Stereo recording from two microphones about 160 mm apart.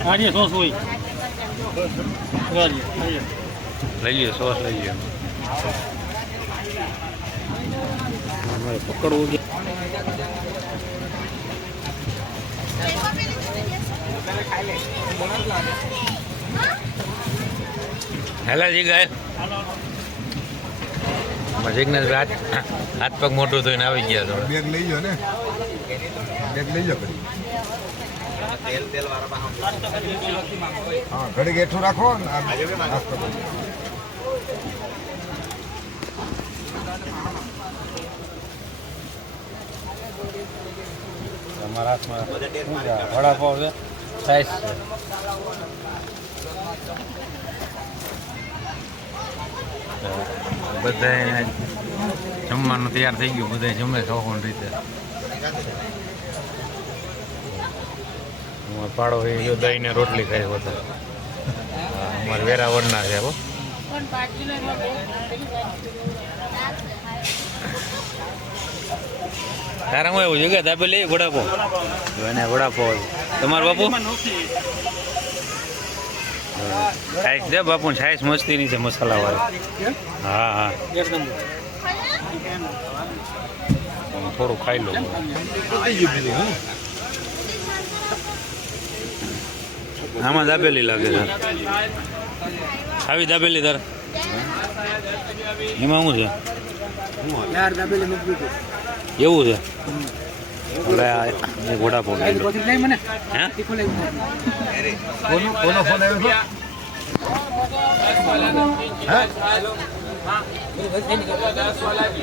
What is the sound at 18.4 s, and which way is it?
A man's voice, 30° right (ahead or behind).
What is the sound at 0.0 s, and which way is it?
A man's voice, 30° right (ahead or behind).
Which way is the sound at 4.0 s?
5° right (ahead or behind).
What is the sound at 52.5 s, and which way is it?
Speech, 10° right (ahead or behind).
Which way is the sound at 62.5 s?
Centre (ahead or behind).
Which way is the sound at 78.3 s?
40° right (ahead or behind).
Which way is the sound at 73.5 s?
40° right (ahead or behind).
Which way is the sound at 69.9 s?
30° right (ahead or behind).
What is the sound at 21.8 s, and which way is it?
Speech, 5° right (ahead or behind).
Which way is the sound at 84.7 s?
5° right (ahead or behind).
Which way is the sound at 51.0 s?
15° right (ahead or behind).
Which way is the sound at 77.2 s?
15° right (ahead or behind).